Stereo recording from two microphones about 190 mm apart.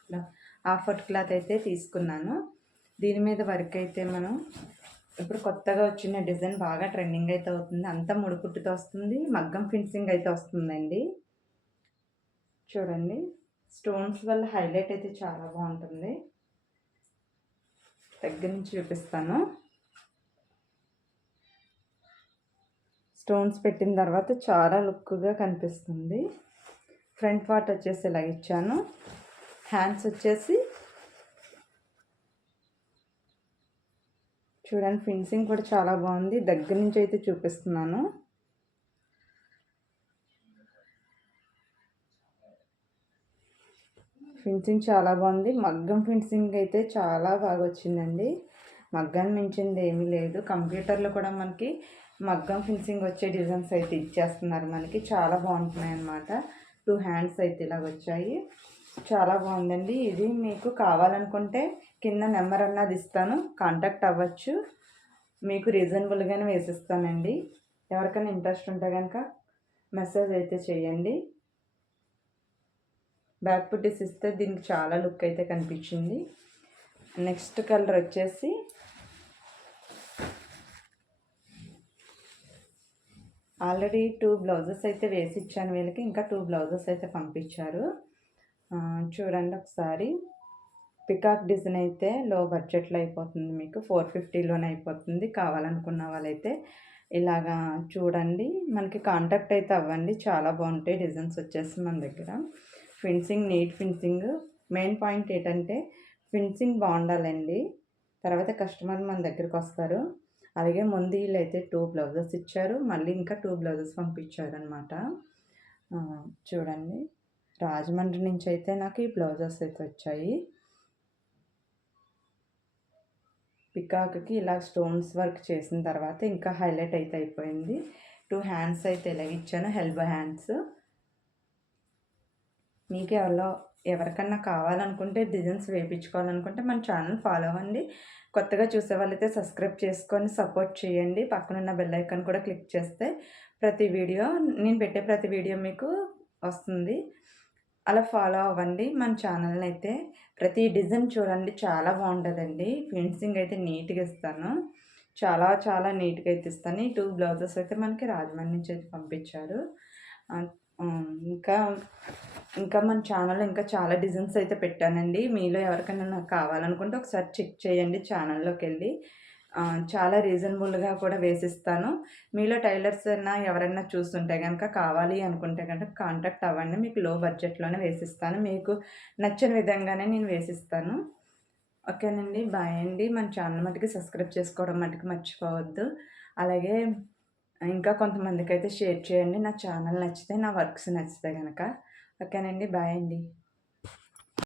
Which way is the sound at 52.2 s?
10° right (ahead or behind).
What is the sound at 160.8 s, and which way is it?
A woman's voice, 5° right (ahead or behind).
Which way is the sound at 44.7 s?
15° right (ahead or behind).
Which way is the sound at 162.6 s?
5° right (ahead or behind).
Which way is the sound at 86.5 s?
10° right (ahead or behind).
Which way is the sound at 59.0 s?
10° right (ahead or behind).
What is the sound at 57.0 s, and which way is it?
A woman's voice, 5° right (ahead or behind).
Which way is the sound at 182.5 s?
Centre (ahead or behind).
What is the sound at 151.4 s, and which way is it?
A woman's voice, centre (ahead or behind).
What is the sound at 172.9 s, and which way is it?
Speech, centre (ahead or behind).